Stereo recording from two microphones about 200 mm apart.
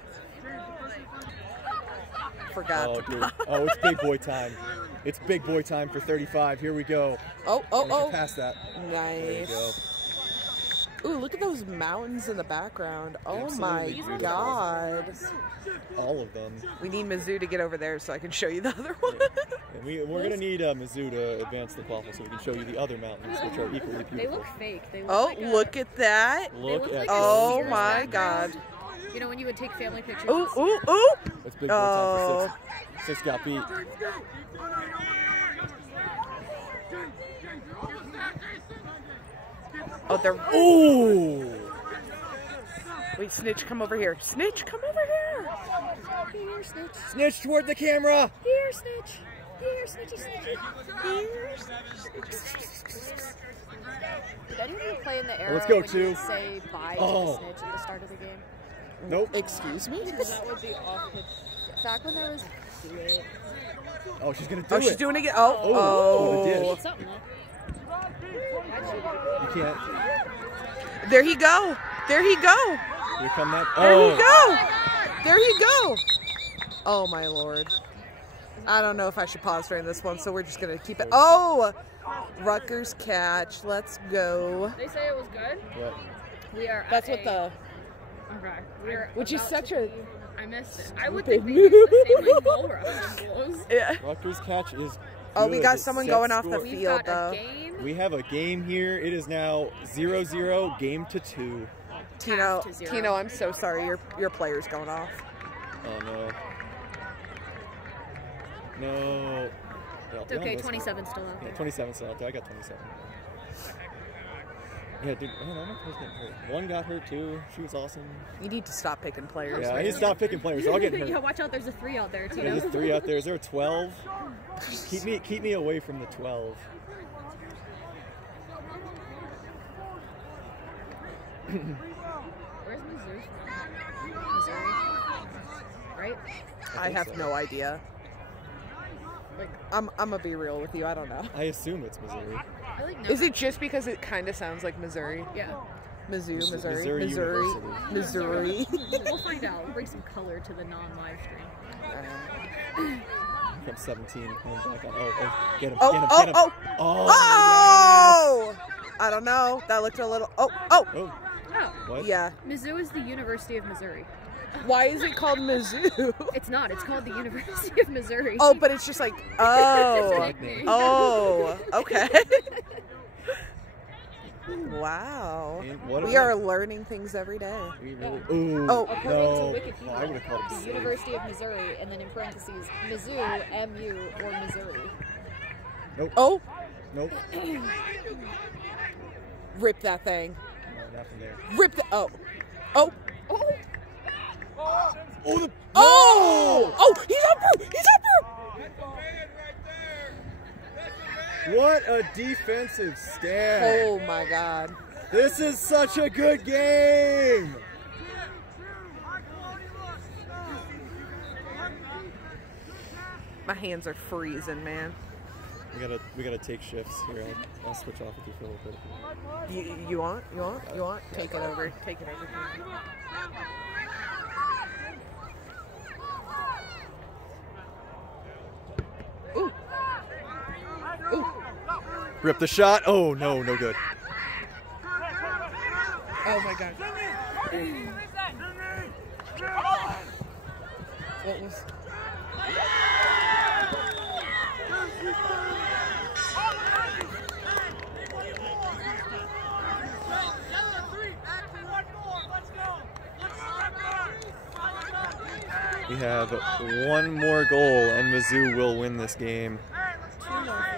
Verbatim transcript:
Forgot. Oh, dude. Oh, it's big boy time. It's big boy time for thirty-five. Here we go. Oh, oh, oh. Past that. Nice. There you go. Ooh, look at those mountains in the background. Oh Absolutely. my God. All of them. We need Mizzou to get over there so I can show you the other one. Yeah. And we, we're going to need uh, Mizzou to advance the quaffle so we can show you the other mountains, which are equally beautiful. They look fake. They look oh, like look a, at that. Look at like Oh my God. You know when you would take family pictures? Ooh, ooh, ooh. That's big boy oh. time for six. Six got beat. Oh, they're. Ooh! Wait, Snitch, come over here. Snitch, come over here. Here, Snitch. Snitch toward the camera. Here, Snitch. Here, Snitchy, Snitchy. Here, Snitch. Did anyone play in the era Let's go, when two. you say bye oh. to the Snitch at the start of the game? Nope. Excuse me? That would be awful. Back when there was. Do it. Oh, she's gonna do oh, it. Oh, she's doing it again. Oh, oh. oh. oh. You can't. There he go. There he go. Here come that. Oh. There he go. There he go. Oh my Lord. I don't know if I should pause during this one, so we're just gonna keep it. Oh, Rutgers catch. Let's go. They say it was good. What? We are. That's what the. Okay. We're Which is such a. I missed it. I would think they use the same like ball rush. Yeah. Rutgers catch is. Oh, we got someone going off the field, though. We have a game here. It is now zero zero, game to two. Tino, Tino, I'm so sorry. Your your player's going off. Oh, no. No. It's okay, twenty-seven still out there. Yeah, twenty-seven still out there. I got twenty-seven. Yeah, dude. Oh, no, my player's getting hurt. One got hurt, too. She was awesome. You need to stop picking players. Yeah, I need to stop picking players. I'll get hurt. Yeah, watch out. There's a three out there, too. Yeah, there's a three out there. Is there a twelve? keep me keep me away from the twelve. Where's Missouri from? Missouri? Right? I, I have so. no idea. Like, I'm, I'm gonna be real with you. I don't know. I assume it's Missouri. I like Is it just because it kind of sounds like Missouri? Yeah. Mizzou, Missouri, Missouri, Missouri, Missouri. Missouri. We'll find out. We'll bring some color to the non-live stream. From seventeen, coming back on. Oh, oh, get him, oh, get him, oh, get him. Oh, oh, oh! Yes. I don't know. That looked a little. Oh, oh. Oh. Oh. What? Yeah. Mizzou is the University of Missouri. Why is it called Mizzou? It's not. It's called the University of Missouri. Oh, but it's just like, oh. Oh, okay. Wow. We are learning things every day. We really, yeah. Ooh, oh, according no. to Wikipedia, no, I would have called it the safe. University of Missouri, and then in parentheses, Mizzou, M U, or Missouri. Nope. Oh. Nope. Rip that thing. No, nothing there. Rip the. Oh. Oh. Oh. Oh. The, oh. Oh. He's up through. He's up through. That's a man right there. What a defensive stand. Oh my God. This is such a good game. My hands are freezing, man. We gotta we gotta take shifts here. I'll, I'll switch off with you for a little bit. You you want? You want? You want? Take it over. Take it over. Ooh. Ooh. Rip the shot. Oh no, no good. Oh my God. What was? We have one more goal and Mizzou will win this game.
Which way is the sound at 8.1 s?
55° right (ahead or behind).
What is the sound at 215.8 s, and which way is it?
Speech, 40° right (ahead or behind).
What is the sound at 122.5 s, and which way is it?
Speech, 40° right (ahead or behind).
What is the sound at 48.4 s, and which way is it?
Speech, 40° left (ahead or behind).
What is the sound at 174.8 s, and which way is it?
Speech, 15° right (ahead or behind).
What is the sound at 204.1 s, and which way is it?
Speech, 25° right (ahead or behind).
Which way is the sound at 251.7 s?
30° right (ahead or behind).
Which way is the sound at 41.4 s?
60° right (ahead or behind).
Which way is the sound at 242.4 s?
45° right (ahead or behind).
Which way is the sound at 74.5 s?
65° left (ahead or behind).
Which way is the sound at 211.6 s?
15° left (ahead or behind).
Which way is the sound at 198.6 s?
55° right (ahead or behind).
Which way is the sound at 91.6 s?
30° left (ahead or behind).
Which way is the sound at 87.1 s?
35° left (ahead or behind).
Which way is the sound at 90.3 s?
65° left (ahead or behind).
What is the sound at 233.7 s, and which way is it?
Honk, 10° right (ahead or behind).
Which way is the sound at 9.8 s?
20° left (ahead or behind).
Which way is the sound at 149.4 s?
60° left (ahead or behind).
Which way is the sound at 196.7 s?
25° right (ahead or behind).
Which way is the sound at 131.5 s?
40° right (ahead or behind).